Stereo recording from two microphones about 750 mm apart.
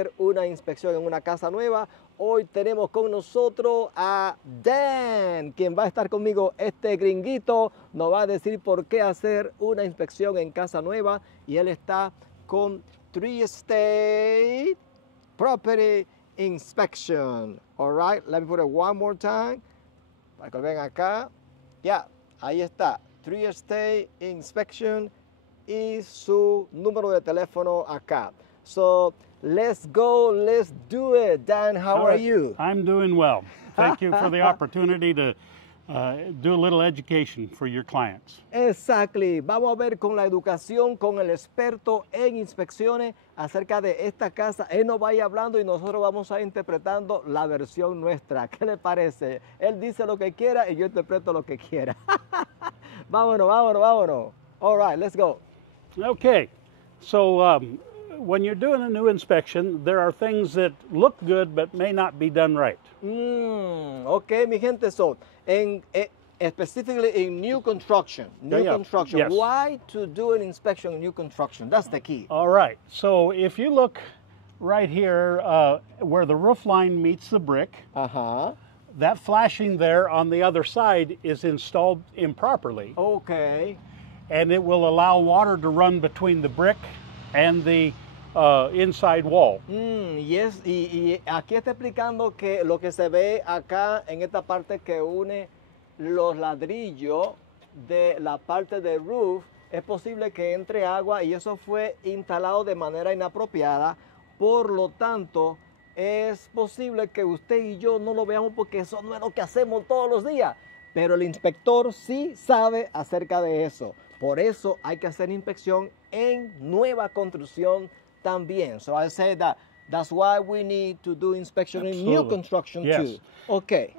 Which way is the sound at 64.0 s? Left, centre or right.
Left.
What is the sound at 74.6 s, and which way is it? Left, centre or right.
Speech, right.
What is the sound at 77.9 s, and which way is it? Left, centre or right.
Speech, centre.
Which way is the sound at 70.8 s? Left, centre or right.
Left.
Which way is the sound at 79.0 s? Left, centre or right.
Right.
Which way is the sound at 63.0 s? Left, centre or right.
Centre.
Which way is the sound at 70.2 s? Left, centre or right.
Left.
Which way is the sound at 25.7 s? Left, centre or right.
Left.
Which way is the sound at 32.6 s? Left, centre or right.
Right.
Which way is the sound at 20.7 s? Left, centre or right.
Left.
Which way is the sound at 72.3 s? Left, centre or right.
Right.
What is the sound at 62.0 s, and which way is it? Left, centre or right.
Speech, right.